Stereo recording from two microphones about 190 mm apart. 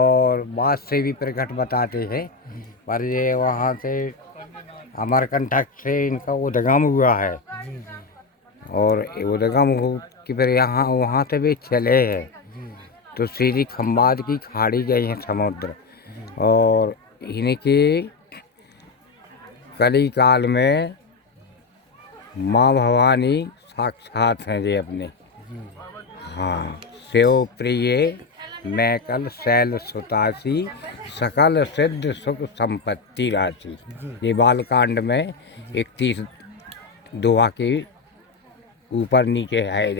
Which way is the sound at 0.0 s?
55° left (ahead or behind).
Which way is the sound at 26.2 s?
65° left (ahead or behind).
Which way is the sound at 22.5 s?
60° left (ahead or behind).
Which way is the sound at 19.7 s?
60° left (ahead or behind).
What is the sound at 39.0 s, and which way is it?
Speech, 70° left (ahead or behind).